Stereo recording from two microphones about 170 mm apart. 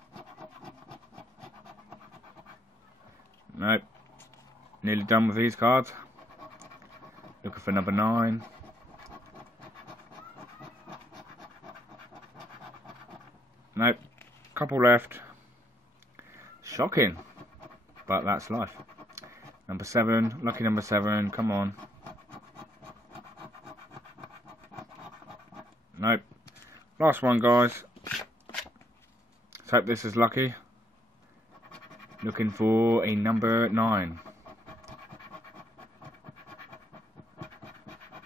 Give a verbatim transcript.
Nope. Nearly done with these cards. Looking for number nine. Nope. Couple left. Shocking. But that's life. Number seven. Lucky number seven. Come on. Nope. Last one, guys. Let's hope this is lucky. Looking for a number nine.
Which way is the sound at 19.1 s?
15° right (ahead or behind).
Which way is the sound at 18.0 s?
20° right (ahead or behind).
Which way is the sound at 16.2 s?
15° right (ahead or behind).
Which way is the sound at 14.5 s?
10° right (ahead or behind).